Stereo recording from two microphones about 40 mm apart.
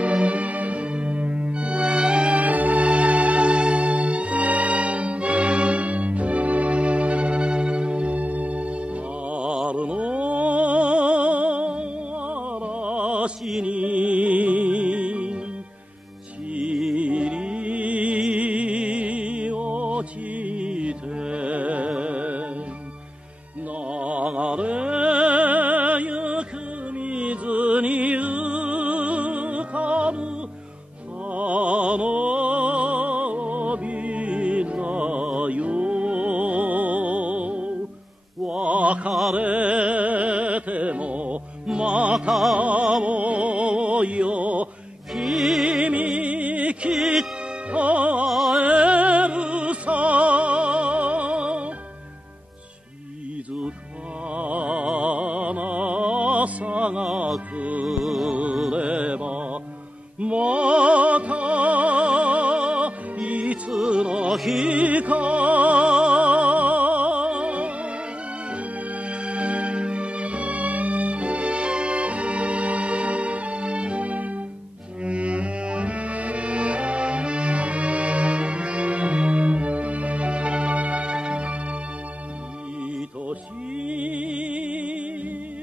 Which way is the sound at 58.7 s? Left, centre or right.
Right.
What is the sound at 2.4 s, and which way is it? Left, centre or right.
Music, right.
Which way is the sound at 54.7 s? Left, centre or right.
Right.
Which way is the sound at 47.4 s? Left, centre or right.
Right.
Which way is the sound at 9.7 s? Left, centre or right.
Right.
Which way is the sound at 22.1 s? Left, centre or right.
Right.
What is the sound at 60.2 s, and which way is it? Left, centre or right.
Music, right.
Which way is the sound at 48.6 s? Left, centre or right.
Right.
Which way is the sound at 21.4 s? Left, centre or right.
Right.